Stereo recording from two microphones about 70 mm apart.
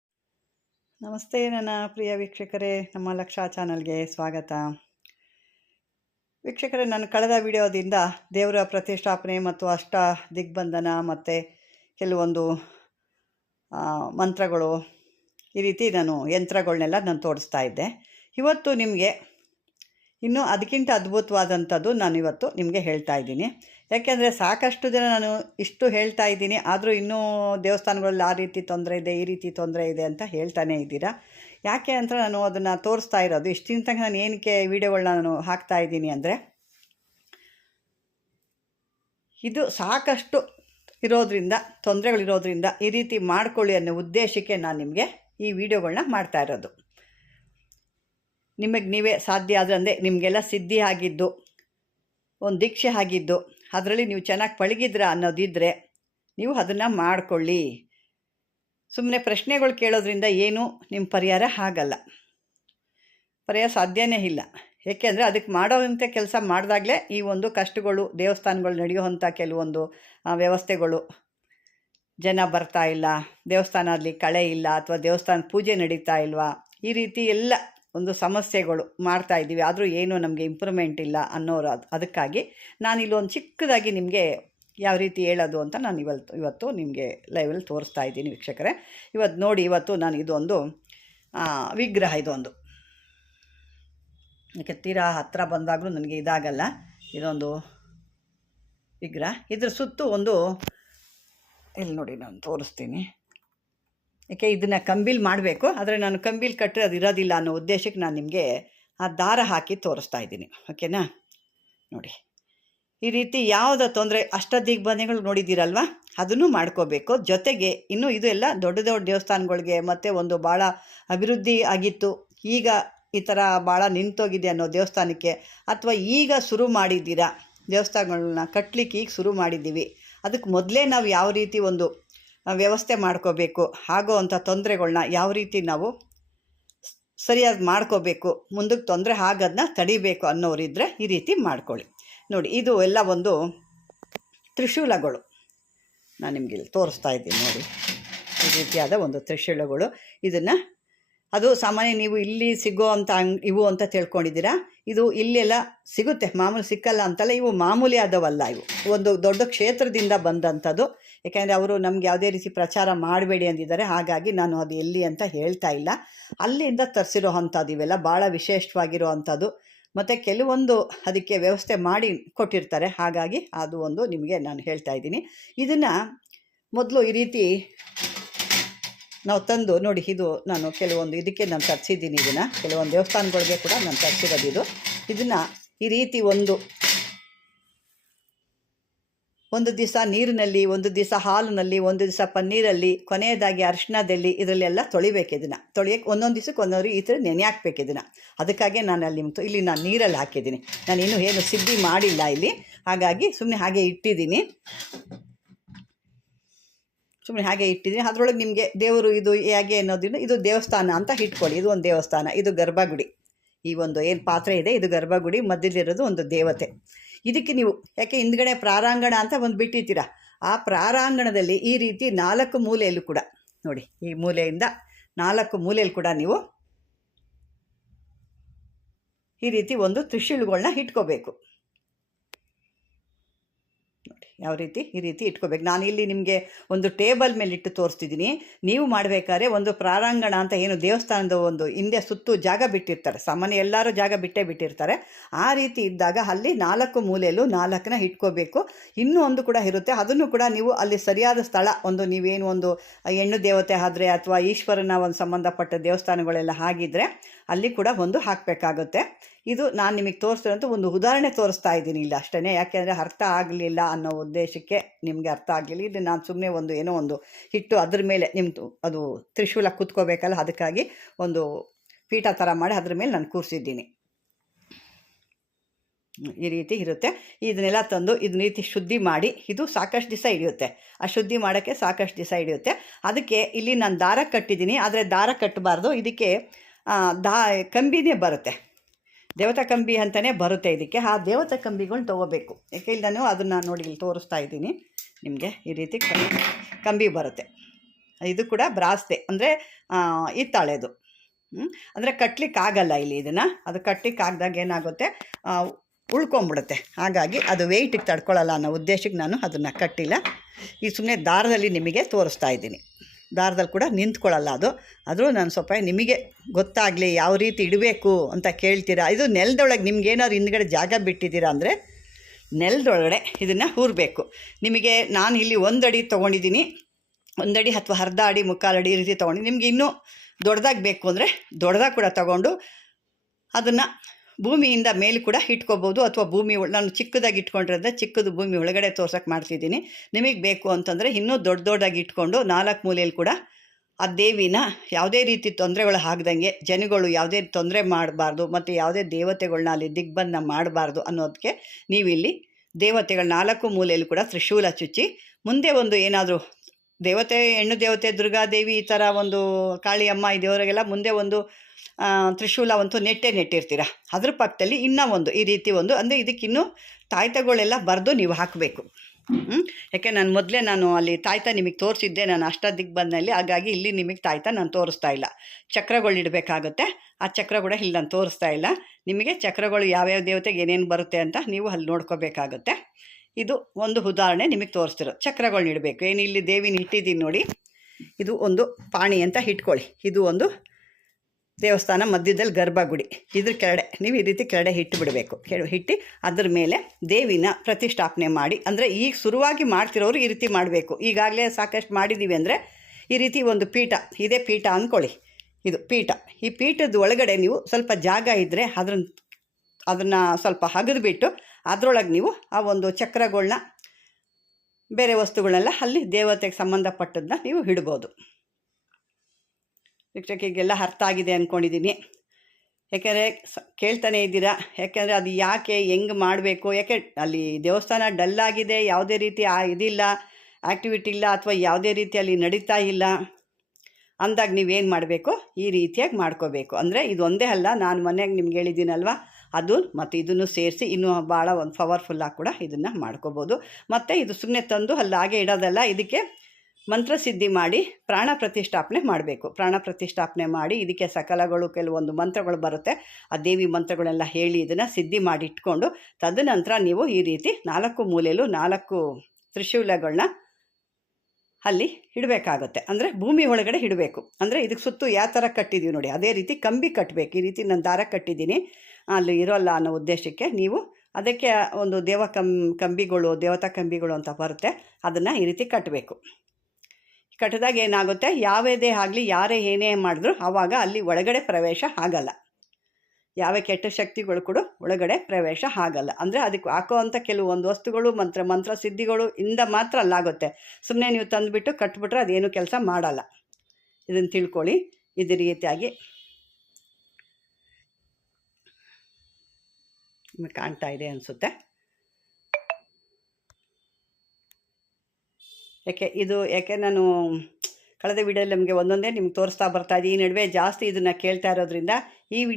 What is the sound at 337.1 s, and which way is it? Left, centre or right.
Speech, left.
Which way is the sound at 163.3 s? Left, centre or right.
Left.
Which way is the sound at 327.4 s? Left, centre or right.
Left.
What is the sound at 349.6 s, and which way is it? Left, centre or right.
Speech, left.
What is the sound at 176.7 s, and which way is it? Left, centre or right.
Speech, left.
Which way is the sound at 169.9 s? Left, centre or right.
Left.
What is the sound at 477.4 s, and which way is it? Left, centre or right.
Speech, left.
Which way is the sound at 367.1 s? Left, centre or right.
Left.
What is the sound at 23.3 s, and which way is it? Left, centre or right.
Speech, left.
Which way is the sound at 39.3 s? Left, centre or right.
Left.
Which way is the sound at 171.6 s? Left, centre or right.
Left.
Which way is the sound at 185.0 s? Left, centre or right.
Left.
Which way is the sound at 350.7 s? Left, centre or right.
Left.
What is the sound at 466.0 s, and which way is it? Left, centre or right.
Speech, left.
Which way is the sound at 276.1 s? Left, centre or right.
Left.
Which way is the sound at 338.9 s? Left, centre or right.
Left.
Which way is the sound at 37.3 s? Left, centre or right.
Left.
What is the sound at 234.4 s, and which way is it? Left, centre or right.
Speech, left.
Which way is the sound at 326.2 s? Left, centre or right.
Left.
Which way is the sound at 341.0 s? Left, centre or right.
Left.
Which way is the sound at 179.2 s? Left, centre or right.
Left.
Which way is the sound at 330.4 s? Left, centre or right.
Left.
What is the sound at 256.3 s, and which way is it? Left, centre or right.
Speech, left.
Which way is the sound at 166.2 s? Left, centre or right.
Left.